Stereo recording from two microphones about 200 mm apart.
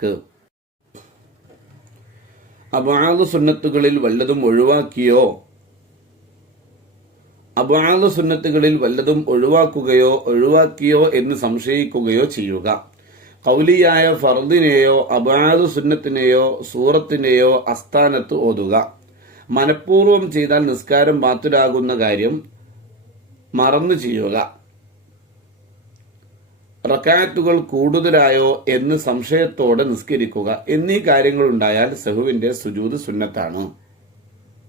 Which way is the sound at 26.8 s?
45° right (ahead or behind).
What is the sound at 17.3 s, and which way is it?
Speech, 45° right (ahead or behind).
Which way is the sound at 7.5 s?
45° right (ahead or behind).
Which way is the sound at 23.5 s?
45° right (ahead or behind).